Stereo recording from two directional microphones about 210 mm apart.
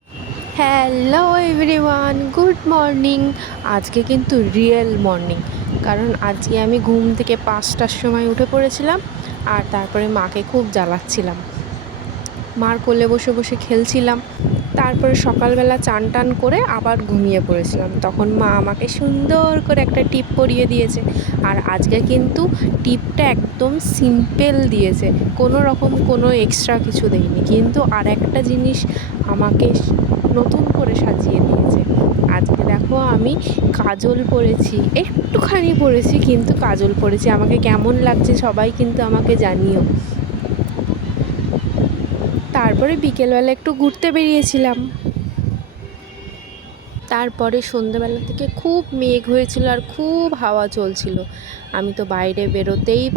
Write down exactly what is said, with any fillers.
Hello everyone, good morning. আজকে কিন্তু real morning, কারণ আজকে আমি ঘুম থেকে পাঁচটার সময় উঠে পড়েছিলাম আর তারপরে মাকে খুব জ্বালাচ্ছিলাম। মার কোলে বসে বসে খেলছিলাম। তারপরে সকালবেলা চান টান করে আবার ঘুমিয়ে পড়েছিলাম। তখন মা আমাকে সুন্দর করে একটা টিপ পরিয়ে দিয়েছে। আর আজকে কিন্তু টিপটা একদম সিম্পল দিয়েছে, কোনো রকম কোনো এক্সট্রা কিছু দেয়নি। কিন্তু আর একটা জিনিস আমাকে নতুন করে সাজিয়ে দিয়েছে। আজকে দেখো আমি কাজল পরেছি, একটুখানি পরেছি কিন্তু কাজল পরেছি। আমাকে কেমন লাগছে সবাই কিন্তু আমাকে জানিও। তারপরে বিকেলবেলা একটু ঘুরতে বেরিয়েছিলাম। তারপরে সন্ধ্যেবেলা থেকে খুব মেঘ হয়েছিল আর খুব হাওয়া চলছিল। আমি তো বাইরে বেরোতেই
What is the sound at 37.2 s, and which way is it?
Speech, 45° right (ahead or behind).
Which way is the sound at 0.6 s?
50° right (ahead or behind).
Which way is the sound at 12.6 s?
40° right (ahead or behind).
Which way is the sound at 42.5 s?
45° right (ahead or behind).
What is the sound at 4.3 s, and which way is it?
Speech, 45° right (ahead or behind).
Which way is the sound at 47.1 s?
40° right (ahead or behind).